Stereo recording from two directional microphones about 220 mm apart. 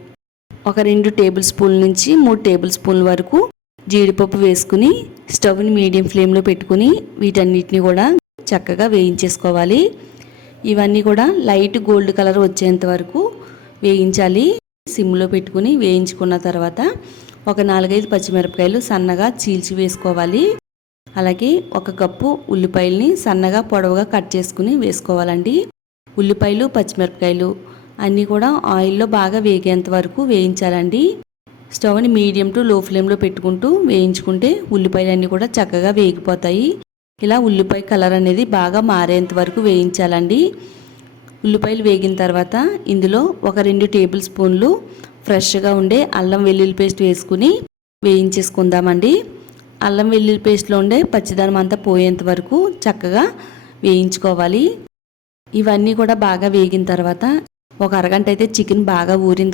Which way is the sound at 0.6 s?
45° left (ahead or behind).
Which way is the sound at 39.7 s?
50° left (ahead or behind).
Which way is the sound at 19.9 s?
50° left (ahead or behind).